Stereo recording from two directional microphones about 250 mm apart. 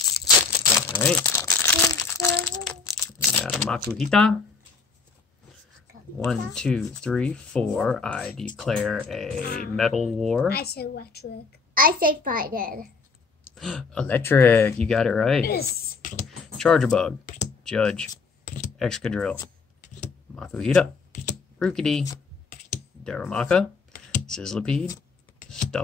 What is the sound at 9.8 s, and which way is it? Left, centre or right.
Speech, centre.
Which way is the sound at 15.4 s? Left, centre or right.
Left.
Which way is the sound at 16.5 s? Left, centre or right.
Centre.